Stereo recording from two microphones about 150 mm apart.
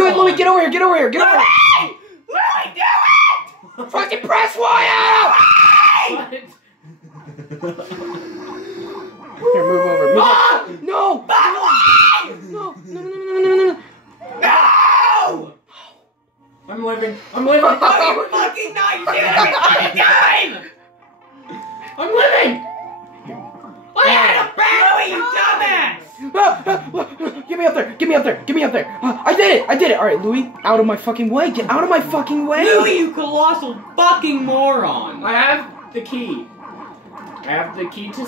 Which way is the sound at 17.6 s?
5° right (ahead or behind).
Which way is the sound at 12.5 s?
5° right (ahead or behind).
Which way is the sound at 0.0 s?
5° right (ahead or behind).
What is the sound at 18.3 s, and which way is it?
Speech, 55° right (ahead or behind).